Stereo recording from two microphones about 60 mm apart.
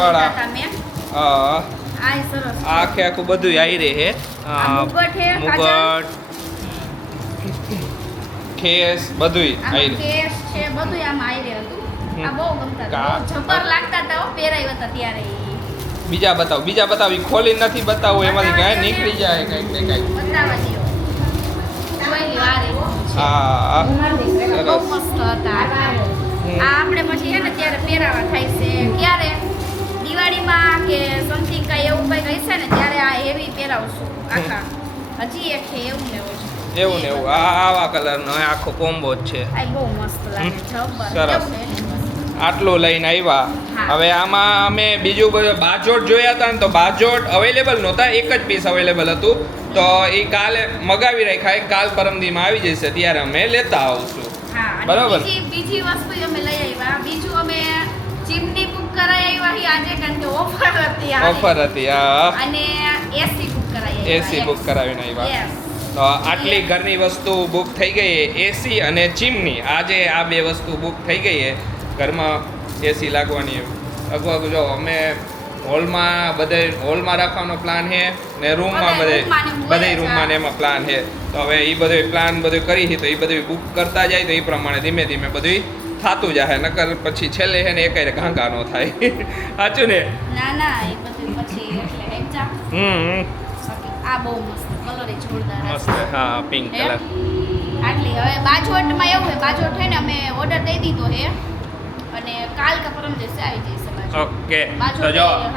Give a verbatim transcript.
આખે આખું બધું આવી રહે હે મુગટ ખેસ બધું આવી ખેસ છે બધું આમ આવી રહે હતું આ બહુ ગમતા જબર લાગતા હતા પહેરાવ્યા હતા ત્યારે બીજા બતાવ બીજા બતાવ ઈ ખોલી નથી બતાવો એમાંથી ગાય નીકળી જાય કઈક ને કઈક બતાવવા દો કોઈ વારે હા બહુ મસ્ત હતા આ આપણે પછી હે ને ત્યારે પહેરાવા થાય છે ક્યારે દિવાળીમાં કે સમથિંગ કઈ એવું કઈ હશે ને ત્યારે આ હેવી પહેરાવશું આખા હજી એક છે એવું ને એવું એવું ને એવું આ આવા કલરનો આખો કોમ્બો જ છે આ બહુ મસ્ત લાગે સરસ આટલું લઈને આવ્યા હવે આમાં અમે બીજું બાજોટ જોયા હતા ને તો બાજોટ અવેલેબલ નહોતા એક જ પીસ અવેલેબલ હતું તો એ કાલે મગાવી રાખ્યા કાલ પરમદીમાં આવી જશે ત્યારે અમે લેતા આવશું બરાબર બીજી વસ્તુ અમે લઈ આવ્યા બીજું અમે ચીમની બુક કરાવી આવ્યા આજે કારણ કે ઓફર હતી ઓફર હતી હા અને એસી બુક કરાવી એસી બુક કરાવીને આવ્યા તો આટલી ઘરની વસ્તુ બુક થઈ ગઈ એસી અને ચીમની આજે આ બે વસ્તુ બુક થઈ ગઈ છે ઘરમાં એસી લાગવાની લગભગ જો અમે હોલમાં બધે હોલમાં રાખવાનો પ્લાન છે ને રૂમમાં બધે બધે રૂમમાં ને એમાં પ્લાન છે તો હવે એ બધો પ્લાન બધું કરી છે તો એ બધું બુક કરતા જાય તો એ પ્રમાણે ધીમે ધીમે બધું થતું જાય નકર પછી છેલ્લે છે ને એકાય ઘાંઘા ન થાય સાચું ને ના ના એ બધું પછી એટલે એક્ઝામ હમ આ બહુ મસ્ત કલર એ જોરદાર મસ્ત હા પિંક કલર આટલી હવે બાજોટમાં એવું છે બાજોટ છે ને અમે ઓર્ડર દઈ દીધો છે અને કાલ કે પરમ દિવસે આવી જશે બાજોટ ઓકે તો જો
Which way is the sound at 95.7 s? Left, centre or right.
Centre.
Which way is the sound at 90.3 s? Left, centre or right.
Centre.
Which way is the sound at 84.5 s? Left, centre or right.
Centre.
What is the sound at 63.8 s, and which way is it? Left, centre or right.
Speech, centre.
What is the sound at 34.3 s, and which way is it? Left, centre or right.
Speech, centre.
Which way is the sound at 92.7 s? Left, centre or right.
Left.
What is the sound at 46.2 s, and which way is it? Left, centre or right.
A man's voice, centre.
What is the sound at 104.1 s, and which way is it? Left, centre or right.
Speech, centre.